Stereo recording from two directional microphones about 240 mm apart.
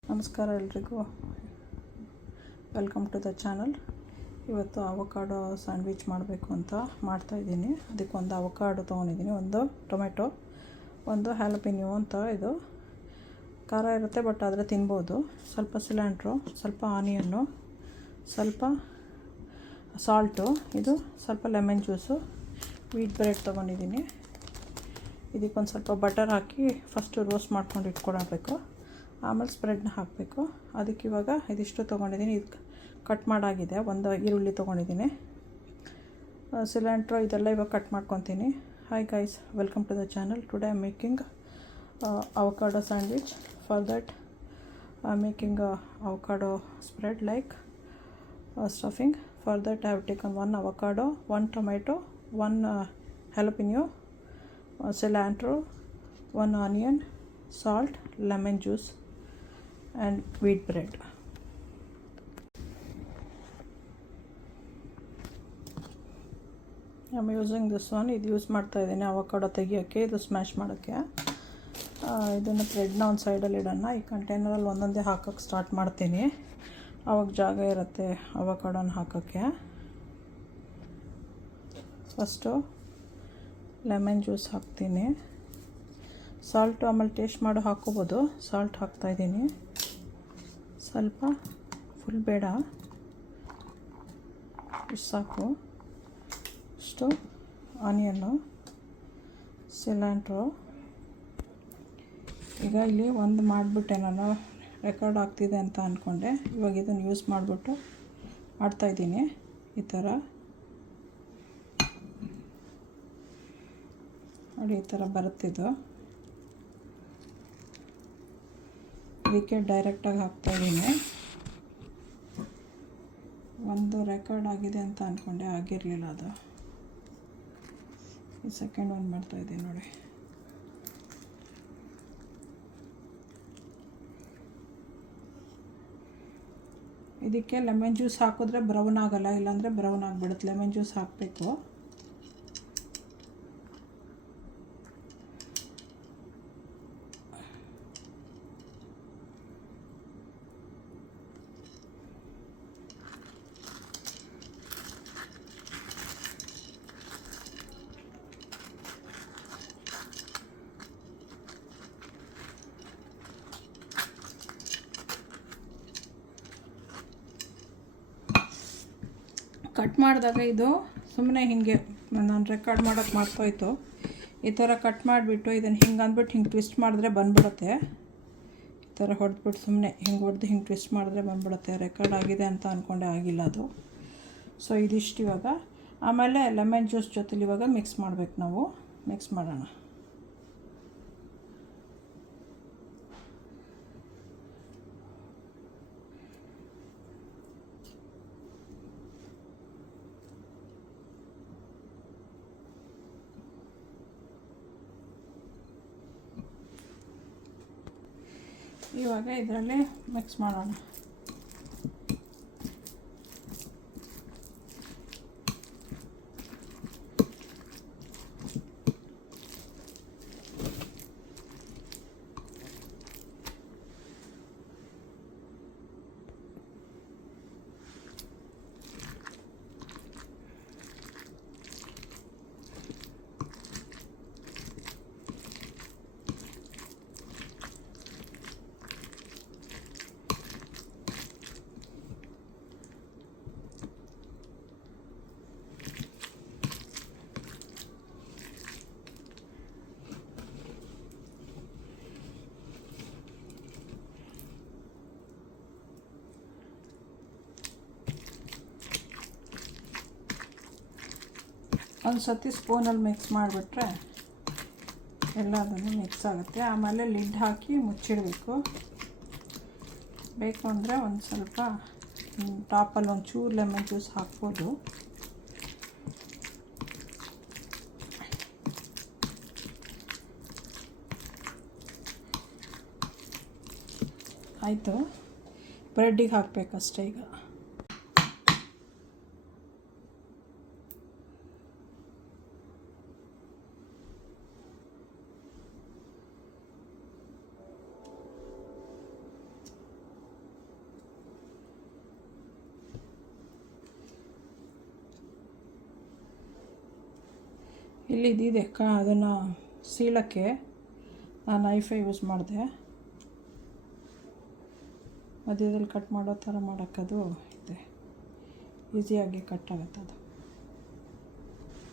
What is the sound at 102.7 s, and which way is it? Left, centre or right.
Speech, right.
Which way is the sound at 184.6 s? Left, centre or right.
Right.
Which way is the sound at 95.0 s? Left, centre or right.
Centre.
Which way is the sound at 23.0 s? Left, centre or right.
Centre.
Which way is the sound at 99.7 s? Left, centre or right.
Centre.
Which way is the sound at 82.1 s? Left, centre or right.
Centre.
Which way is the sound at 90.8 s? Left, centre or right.
Centre.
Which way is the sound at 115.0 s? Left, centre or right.
Right.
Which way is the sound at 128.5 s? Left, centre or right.
Right.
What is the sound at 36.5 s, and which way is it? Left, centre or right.
Speech, centre.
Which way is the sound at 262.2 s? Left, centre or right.
Centre.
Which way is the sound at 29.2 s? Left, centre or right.
Centre.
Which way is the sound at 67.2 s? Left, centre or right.
Centre.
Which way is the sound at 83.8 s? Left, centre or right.
Centre.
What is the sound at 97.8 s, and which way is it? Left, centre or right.
Speech, centre.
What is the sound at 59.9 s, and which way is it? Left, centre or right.
Speech, centre.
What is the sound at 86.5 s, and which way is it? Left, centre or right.
Speech, centre.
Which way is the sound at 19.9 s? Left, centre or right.
Centre.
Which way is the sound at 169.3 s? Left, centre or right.
Right.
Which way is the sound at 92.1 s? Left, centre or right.
Centre.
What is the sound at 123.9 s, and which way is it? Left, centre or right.
Speech, right.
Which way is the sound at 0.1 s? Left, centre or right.
Centre.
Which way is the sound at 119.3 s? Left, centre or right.
Right.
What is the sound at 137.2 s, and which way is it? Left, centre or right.
A woman's voice, right.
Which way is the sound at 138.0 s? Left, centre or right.
Right.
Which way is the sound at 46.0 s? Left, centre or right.
Centre.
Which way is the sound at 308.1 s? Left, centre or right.
Right.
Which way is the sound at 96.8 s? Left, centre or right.
Centre.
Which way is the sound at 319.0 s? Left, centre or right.
Right.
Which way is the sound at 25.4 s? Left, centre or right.
Centre.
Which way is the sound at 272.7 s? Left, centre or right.
Right.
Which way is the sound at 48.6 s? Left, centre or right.
Centre.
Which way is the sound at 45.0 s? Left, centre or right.
Centre.